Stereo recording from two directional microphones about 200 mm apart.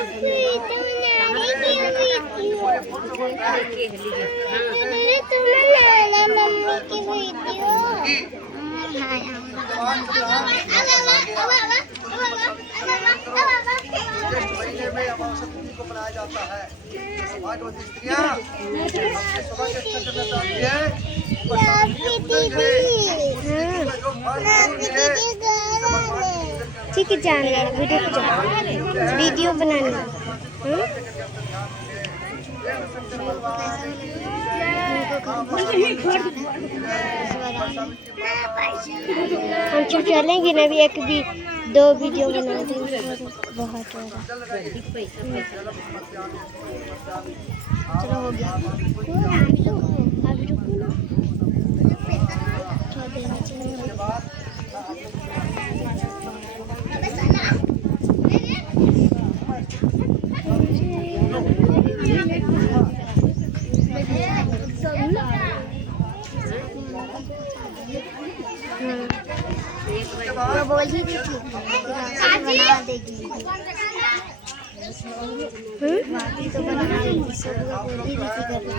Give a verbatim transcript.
महीने में अमावस्या तिथि को मनाया जाता है। भागवती स्त्रियां अपने सौभाग्य अच्छा करना चाहती है, ठीक है जाना वीडियो वीडियो बनाना हम क्यों चलेंगे ना भी एक भी दो वीडियो बना देंगे बहुत चलो हो गया अभी रुको ना वो बोल ही थी बना देगी तो बना देगी सब बोल ही थी।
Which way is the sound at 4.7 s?
30° right (ahead or behind).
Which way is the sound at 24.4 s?
15° right (ahead or behind).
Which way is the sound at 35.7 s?
45° left (ahead or behind).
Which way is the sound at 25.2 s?
20° right (ahead or behind).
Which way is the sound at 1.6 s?
35° right (ahead or behind).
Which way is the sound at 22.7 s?
15° right (ahead or behind).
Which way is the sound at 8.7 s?
15° right (ahead or behind).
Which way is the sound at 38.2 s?
60° right (ahead or behind).